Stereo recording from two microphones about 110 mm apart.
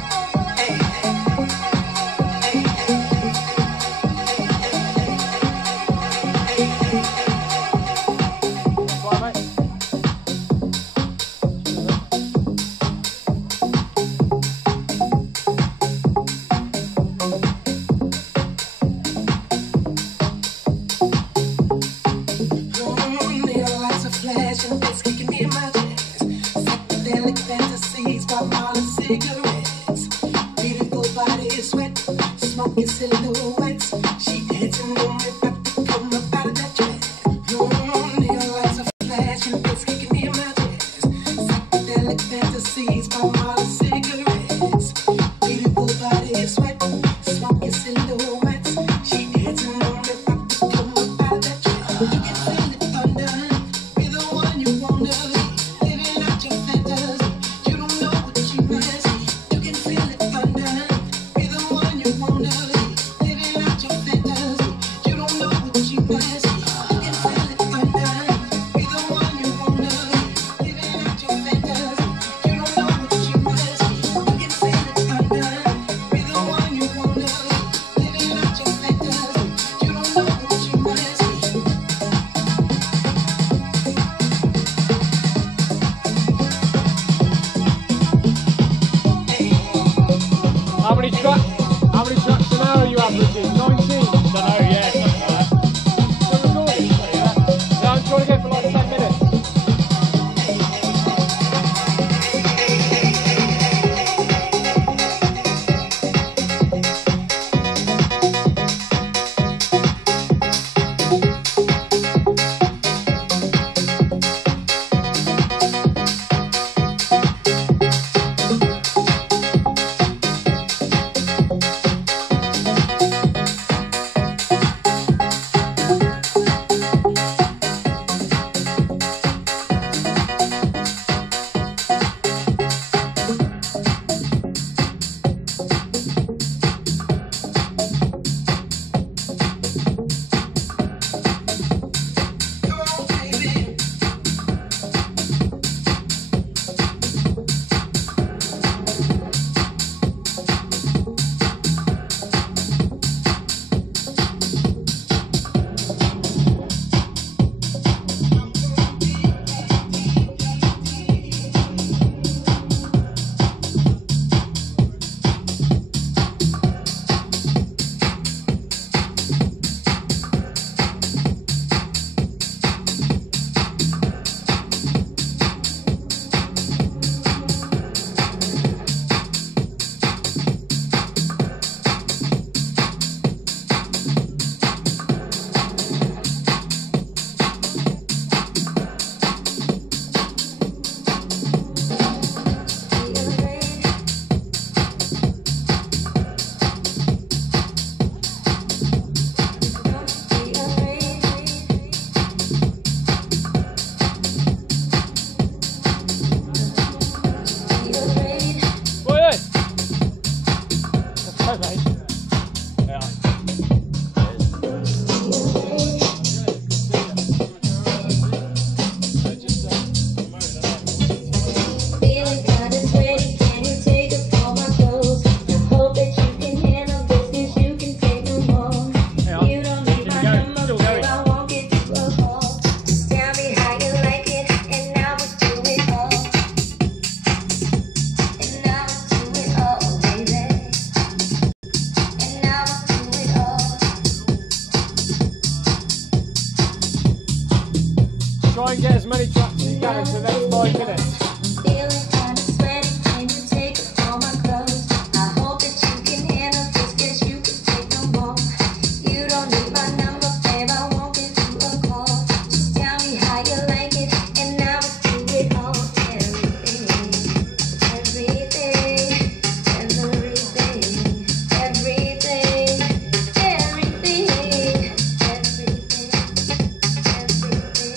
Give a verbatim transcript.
Try and get as many tracks as you can into the next five minutes.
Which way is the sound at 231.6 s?
85° right.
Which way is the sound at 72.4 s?
15° right (ahead or behind).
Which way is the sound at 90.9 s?
5° right (ahead or behind).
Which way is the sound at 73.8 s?
25° right (ahead or behind).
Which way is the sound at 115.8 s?
25° right (ahead or behind).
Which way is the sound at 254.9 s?
25° right (ahead or behind).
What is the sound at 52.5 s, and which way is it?
Music, 40° right (ahead or behind).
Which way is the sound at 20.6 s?
35° right (ahead or behind).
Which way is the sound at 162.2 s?
45° right (ahead or behind).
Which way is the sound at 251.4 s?
45° right (ahead or behind).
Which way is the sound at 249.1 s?
60° right (ahead or behind).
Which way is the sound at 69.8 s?
25° right (ahead or behind).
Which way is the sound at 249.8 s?
45° right (ahead or behind).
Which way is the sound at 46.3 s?
30° right (ahead or behind).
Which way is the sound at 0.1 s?
20° right (ahead or behind).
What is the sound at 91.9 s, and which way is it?
Music, 50° right (ahead or behind).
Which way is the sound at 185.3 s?
25° right (ahead or behind).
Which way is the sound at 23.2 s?
25° right (ahead or behind).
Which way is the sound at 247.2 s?
60° right (ahead or behind).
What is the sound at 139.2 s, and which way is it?
Music, 25° right (ahead or behind).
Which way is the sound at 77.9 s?
35° right (ahead or behind).